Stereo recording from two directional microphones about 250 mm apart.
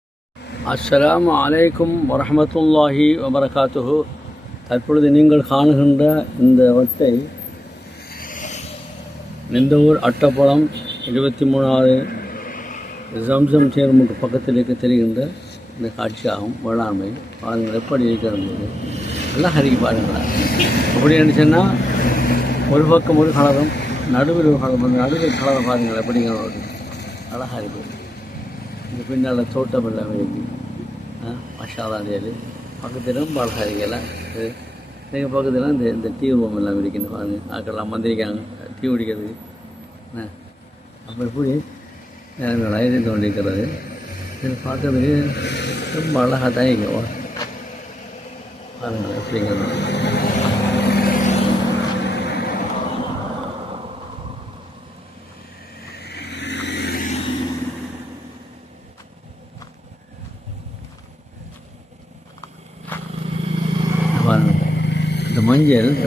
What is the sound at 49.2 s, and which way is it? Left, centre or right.
Speech, left.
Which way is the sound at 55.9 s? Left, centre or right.
Left.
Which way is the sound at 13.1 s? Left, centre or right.
Centre.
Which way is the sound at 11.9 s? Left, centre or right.
Left.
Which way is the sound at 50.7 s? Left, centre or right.
Left.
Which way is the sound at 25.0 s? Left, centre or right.
Left.